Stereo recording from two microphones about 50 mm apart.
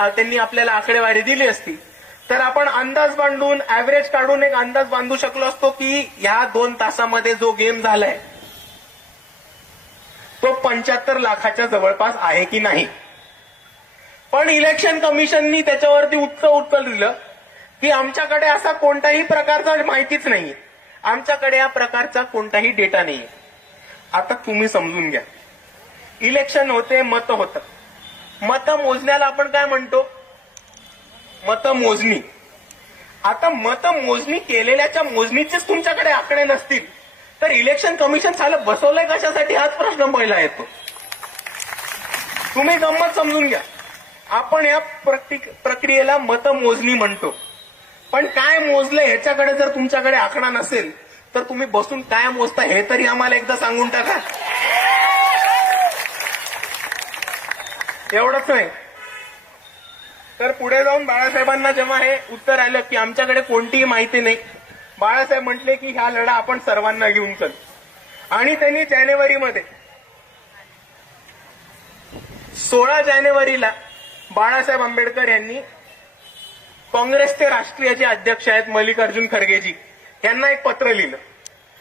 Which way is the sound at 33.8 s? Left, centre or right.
Left.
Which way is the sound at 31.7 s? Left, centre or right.
Left.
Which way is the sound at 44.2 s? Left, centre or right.
Right.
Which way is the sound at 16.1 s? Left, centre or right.
Right.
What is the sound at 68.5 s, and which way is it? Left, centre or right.
A man's voice, right.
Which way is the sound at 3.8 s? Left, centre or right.
Right.